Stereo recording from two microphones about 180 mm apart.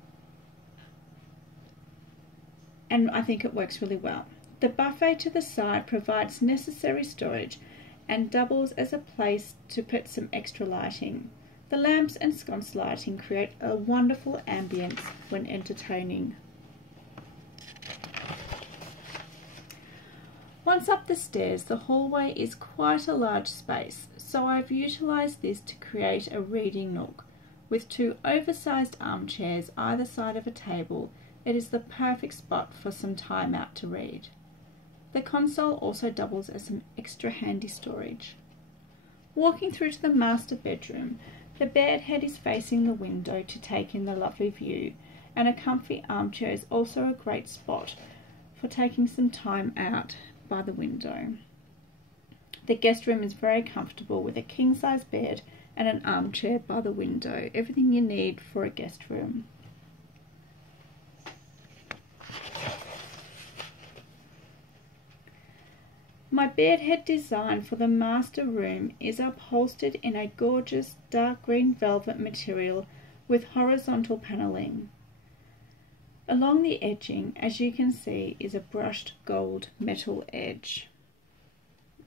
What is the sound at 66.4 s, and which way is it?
Speech, 50° left (ahead or behind).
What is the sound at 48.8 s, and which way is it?
Speech, 50° left (ahead or behind).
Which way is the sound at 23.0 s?
50° left (ahead or behind).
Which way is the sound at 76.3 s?
55° left (ahead or behind).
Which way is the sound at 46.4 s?
45° left (ahead or behind).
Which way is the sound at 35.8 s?
45° left (ahead or behind).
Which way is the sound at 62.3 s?
40° left (ahead or behind).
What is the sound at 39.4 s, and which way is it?
Speech, 50° left (ahead or behind).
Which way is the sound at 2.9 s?
50° left (ahead or behind).